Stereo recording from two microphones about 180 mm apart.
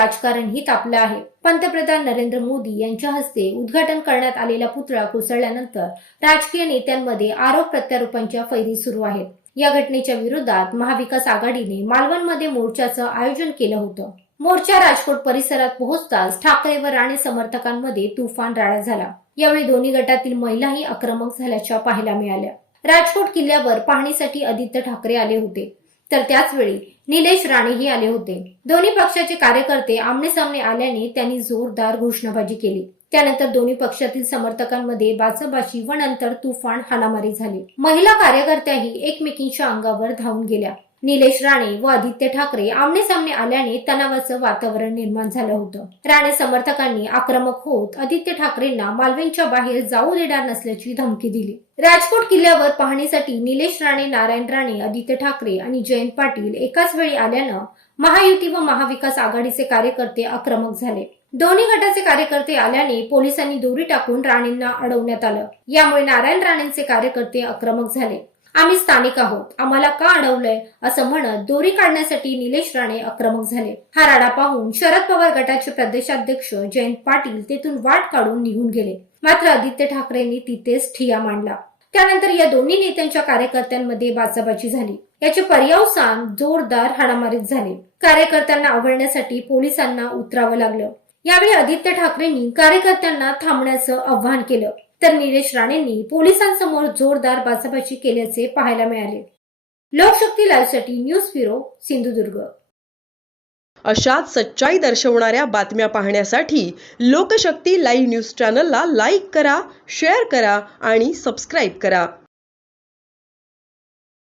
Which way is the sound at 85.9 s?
55° left (ahead or behind).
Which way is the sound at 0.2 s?
50° left (ahead or behind).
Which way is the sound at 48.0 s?
50° left (ahead or behind).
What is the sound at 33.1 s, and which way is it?
A woman's voice, 50° left (ahead or behind).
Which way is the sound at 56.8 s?
50° left (ahead or behind).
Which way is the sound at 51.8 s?
50° left (ahead or behind).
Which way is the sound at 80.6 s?
60° left (ahead or behind).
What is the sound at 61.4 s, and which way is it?
A woman's voice, 50° left (ahead or behind).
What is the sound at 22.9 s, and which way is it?
A woman's voice, 50° left (ahead or behind).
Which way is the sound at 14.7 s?
50° left (ahead or behind).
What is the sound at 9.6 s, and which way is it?
A woman's voice, 50° left (ahead or behind).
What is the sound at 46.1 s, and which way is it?
A woman's voice, 55° left (ahead or behind).